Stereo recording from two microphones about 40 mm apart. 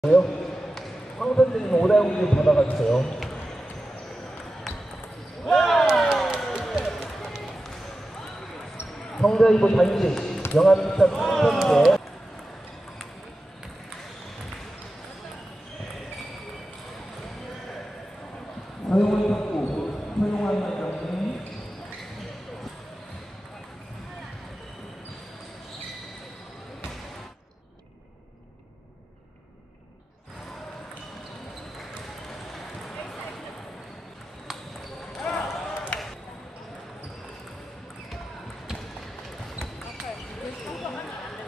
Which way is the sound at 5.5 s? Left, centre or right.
Centre.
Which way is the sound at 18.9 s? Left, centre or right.
Centre.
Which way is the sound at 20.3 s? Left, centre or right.
Centre.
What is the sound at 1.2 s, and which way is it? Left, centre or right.
Speech, left.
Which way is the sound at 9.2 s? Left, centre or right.
Centre.